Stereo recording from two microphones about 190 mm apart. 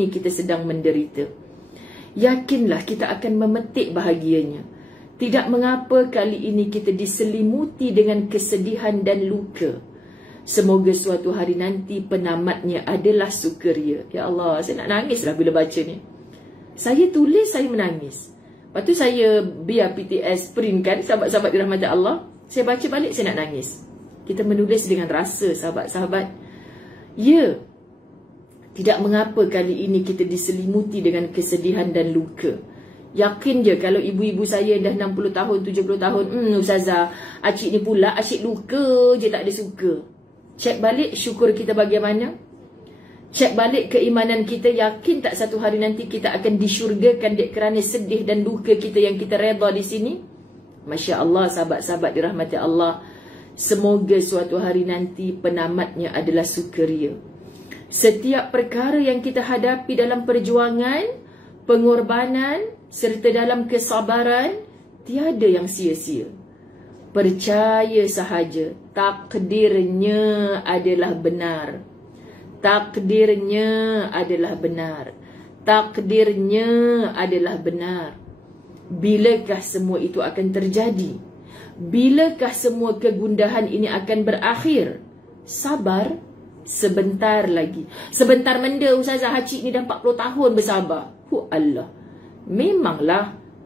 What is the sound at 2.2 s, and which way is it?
A woman's voice, 10° left (ahead or behind).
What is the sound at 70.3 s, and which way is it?
A woman's voice, 10° left (ahead or behind).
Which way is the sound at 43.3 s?
10° left (ahead or behind).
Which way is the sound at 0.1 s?
10° left (ahead or behind).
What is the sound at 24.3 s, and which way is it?
A woman's voice, 10° left (ahead or behind).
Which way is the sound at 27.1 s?
10° left (ahead or behind).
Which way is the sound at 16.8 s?
10° left (ahead or behind).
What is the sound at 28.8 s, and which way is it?
A woman's voice, 10° left (ahead or behind).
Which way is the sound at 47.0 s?
10° left (ahead or behind).